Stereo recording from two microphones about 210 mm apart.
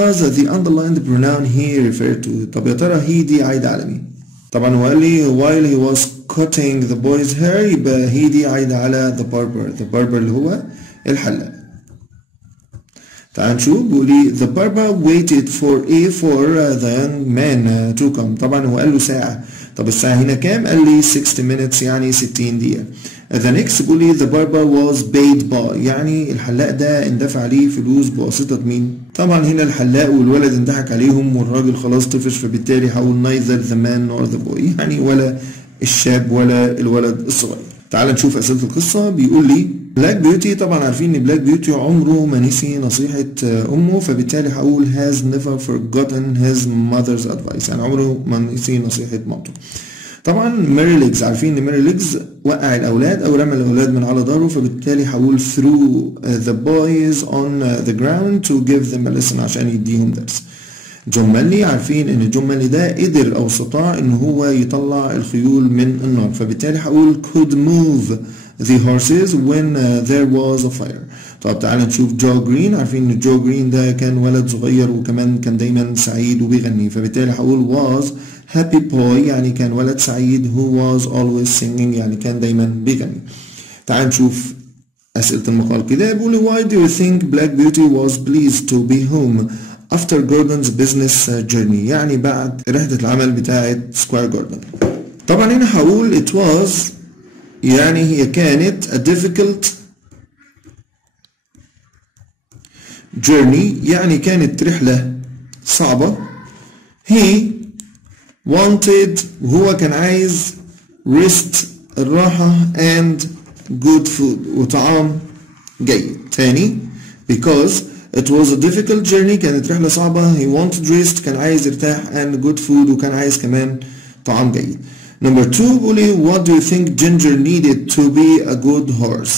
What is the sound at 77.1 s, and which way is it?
Speech, 45° right (ahead or behind).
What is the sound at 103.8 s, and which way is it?
A man's voice, 40° right (ahead or behind).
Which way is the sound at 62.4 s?
40° right (ahead or behind).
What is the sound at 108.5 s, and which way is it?
A man's voice, 40° right (ahead or behind).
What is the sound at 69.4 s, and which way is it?
A man's voice, 40° right (ahead or behind).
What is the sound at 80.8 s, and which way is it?
Speech, 40° right (ahead or behind).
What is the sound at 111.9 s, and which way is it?
A man's voice, 40° right (ahead or behind).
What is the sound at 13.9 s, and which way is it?
A man's voice, 45° right (ahead or behind).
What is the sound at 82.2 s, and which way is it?
A man's voice, 30° right (ahead or behind).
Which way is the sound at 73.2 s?
40° right (ahead or behind).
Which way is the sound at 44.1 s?
40° right (ahead or behind).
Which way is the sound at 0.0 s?
45° right (ahead or behind).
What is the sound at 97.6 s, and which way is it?
A man's voice, 40° right (ahead or behind).